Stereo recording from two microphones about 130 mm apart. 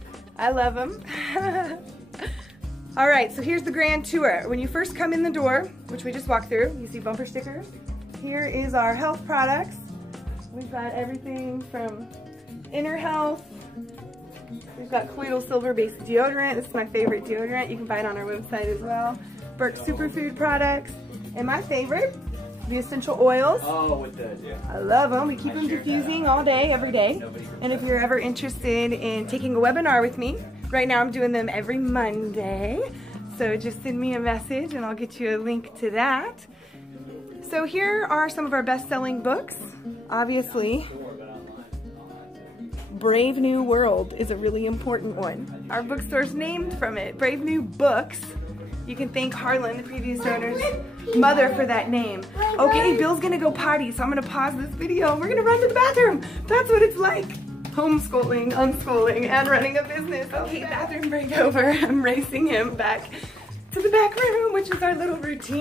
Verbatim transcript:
I love them. All right, so here's the grand tour. When you first come in the door, which we just walked through, you see bumper stickers. Here is our health products. We've got everything from Inner Health. We've got colloidal silver-based deodorant. This is my favorite deodorant. You can buy it on our website as well. Burke Superfood products. And my favorite, the essential oils. Oh, with the, yeah. I love them. We keep them diffusing all day, every day. And if you're ever interested in taking a webinar with me, right now I'm doing them every Monday. So just send me a message and I'll get you a link to that. So here are some of our best-selling books. Obviously, Brave New World is a really important one. Our bookstore's named from it, Brave New Books. You can thank Harlan, the previous owner's mother, for that name. Okay, Bill's gonna go potty, so I'm gonna pause this video and we're gonna run to the bathroom. That's what it's like. Homeschooling, unschooling, and running a business. Okay, bathroom break over. I'm racing him back to the back room, which is our little routine.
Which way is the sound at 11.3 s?
5° right (ahead or behind).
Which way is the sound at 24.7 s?
25° right (ahead or behind).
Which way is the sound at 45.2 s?
15° left (ahead or behind).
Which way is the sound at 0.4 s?
10° right (ahead or behind).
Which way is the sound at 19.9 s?
15° right (ahead or behind).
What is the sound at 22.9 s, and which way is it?
Speech, 20° right (ahead or behind).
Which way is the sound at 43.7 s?
50° left (ahead or behind).